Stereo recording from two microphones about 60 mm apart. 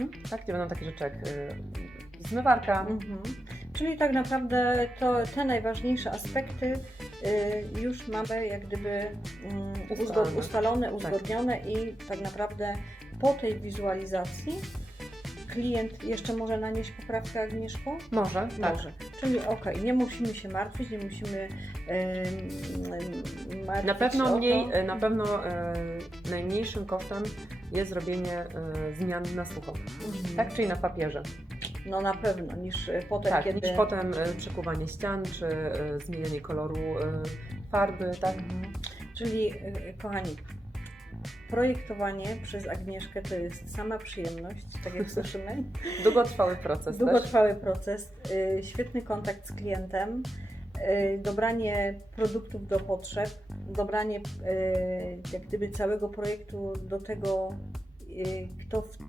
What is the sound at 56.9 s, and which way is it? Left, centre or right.
Speech, left.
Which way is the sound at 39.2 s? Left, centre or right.
Left.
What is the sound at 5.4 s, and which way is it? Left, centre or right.
Speech, left.